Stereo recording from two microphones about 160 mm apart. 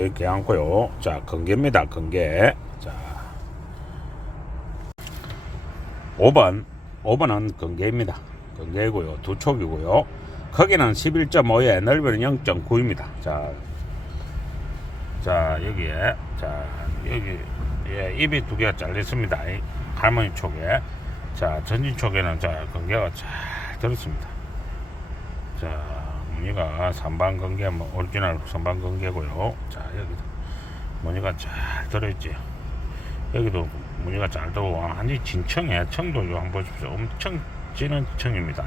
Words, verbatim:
이렇게 않고요. 자, 근개입니다. 근개. 자, 오 번 오 번은 근개입니다. 근개고요. 두 촉이고요. 크기는 십일 점 오에 넓이는 영 점 구입니다. 자, 자 여기에 자 여기 예, 입이 두 개가 잘렸습니다. 할머니 촉에. 자, 전진 촉에는 자 근개가 잘 들었습니다. 자, 무늬가 삼 번 근개, 뭐 오리지널 삼 번 근개고요. 자, 여기도 무늬가 잘 들어있지. 여기도 무늬가 잘 들어오고, 완전히 진청에 청도 한번 보십시오. 엄청 진한 청입니다.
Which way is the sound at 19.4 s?
15° left (ahead or behind).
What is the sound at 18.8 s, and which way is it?
Speech, 15° left (ahead or behind).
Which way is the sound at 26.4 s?
5° left (ahead or behind).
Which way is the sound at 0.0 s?
10° left (ahead or behind).